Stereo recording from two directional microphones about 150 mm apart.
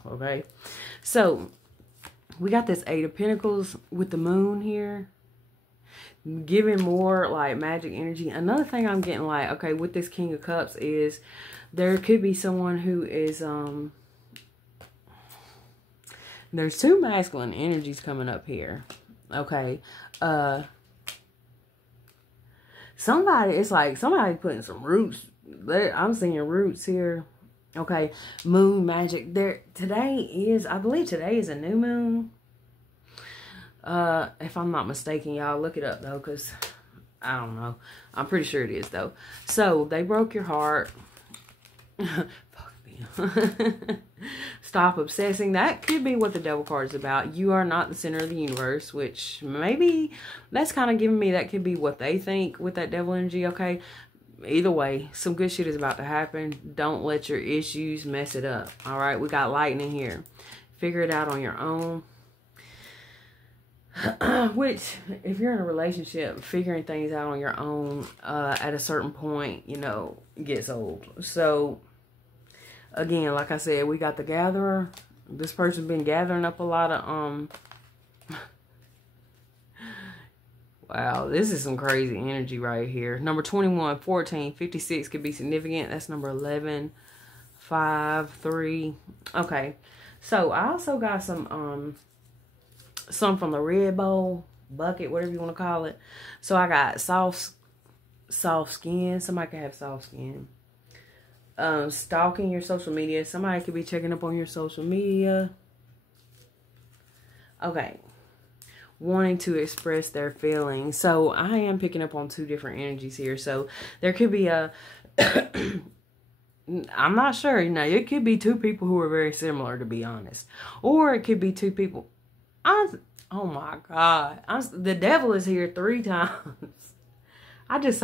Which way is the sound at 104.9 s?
50° left (ahead or behind).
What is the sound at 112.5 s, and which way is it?
A woman's voice, centre (ahead or behind).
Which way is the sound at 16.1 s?
15° left (ahead or behind).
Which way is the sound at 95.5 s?
Centre (ahead or behind).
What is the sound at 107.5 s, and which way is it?
Speech, 5° right (ahead or behind).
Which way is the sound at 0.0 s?
25° left (ahead or behind).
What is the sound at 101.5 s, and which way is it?
Speech, 10° right (ahead or behind).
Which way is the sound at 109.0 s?
5° right (ahead or behind).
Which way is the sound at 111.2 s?
40° left (ahead or behind).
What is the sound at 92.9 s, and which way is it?
Speech, 5° right (ahead or behind).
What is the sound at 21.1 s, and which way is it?
Finger snapping, 15° right (ahead or behind).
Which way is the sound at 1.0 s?
Centre (ahead or behind).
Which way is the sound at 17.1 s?
35° left (ahead or behind).